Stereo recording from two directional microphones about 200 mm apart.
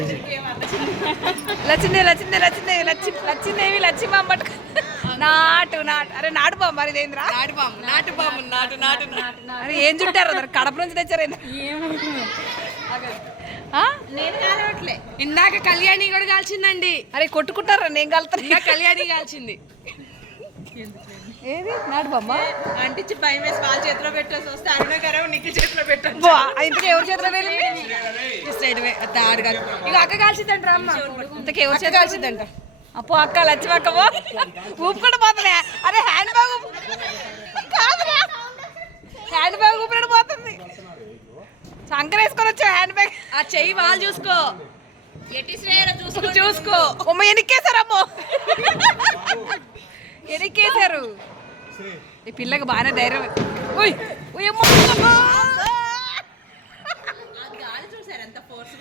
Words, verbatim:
లచ్చిందే లచ్చిందే లచ్చిందే లచ్చి లచ్చిందేవి Lachchi bomb పట్టుకు నాటు నాటు అరే నాటు బాంబు మరి ఇదేంద్రా నాటు బాంబు నాటు బాంబు నాటు నాటు అరే ఏం చుట్టారు అదే కడప నుంచి తెచ్చారు ఇందాక కళ్యాణి కూడా కాల్చిందండి. అరే కొట్టుకుంటారా నేను కాలుతా కళ్యాణి కాల్చింది. ఏది నాటు బాంబా అంటించి భయం వేసి వాళ్ళ చేతిలో పెట్టేసి వస్తే అరుణకరం నిఖిల్ చేతిలో పెట్టాను. ఇంతకీ ఎవరి చేతిలో వెళ్ళింది ఇక అక్క కాల్చిద్దంట అమ్మ. ఇంతకీ ఎవరి చేతి కాల్చిద్దంట అప్పు అక్క లక్ష్మి అక్క ఊపుకుంటూ పోతుంది. అరే హ్యాండ్ బ్యాగ్ కాదురా హ్యాండ్ బ్యాగ్ ఊపినట్టు పోతుంది. సంకర వేసుకొని వచ్చా హ్యాండ్ బ్యాగ్ ఆ చెయ్యి వాళ్ళు చూసుకో చూసుకో చూసుకో ఉమ్మ ఎనిక్కేశారమ్మో ఎనిక్కేశారు. ఈ పిల్లకి బాగానే ధైర్యం.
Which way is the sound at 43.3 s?
25° left (ahead or behind).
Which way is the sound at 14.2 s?
45° right (ahead or behind).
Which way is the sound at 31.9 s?
55° left (ahead or behind).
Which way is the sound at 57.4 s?
50° right (ahead or behind).